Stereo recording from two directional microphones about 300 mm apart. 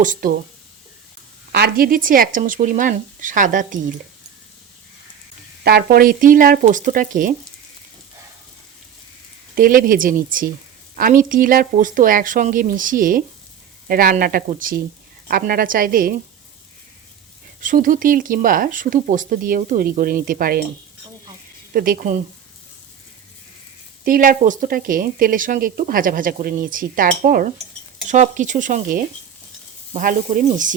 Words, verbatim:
পোস্ত, আর দিয়ে দিচ্ছি এক চামচ পরিমাণ সাদা তিল। তারপরে তিল আর পোস্তটাকে তেলে ভেজে নিচ্ছি। আমি তিল আর পোস্ত একসঙ্গে মিশিয়ে রান্নাটা করছি। আপনারা চাইলে শুধু তিল কিংবা শুধু পোস্ত দিয়েও তৈরি করে নিতে পারেন। তো দেখুন, তিল আর পোস্তটাকে তেলের সঙ্গে একটু ভাজা ভাজা করে নিয়েছি। তারপর সব কিছুর সঙ্গে ভালো করে মিশিয়ে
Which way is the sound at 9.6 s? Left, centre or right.
Right.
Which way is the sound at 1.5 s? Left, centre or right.
Right.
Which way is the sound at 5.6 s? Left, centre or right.
Right.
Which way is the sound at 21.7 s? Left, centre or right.
Right.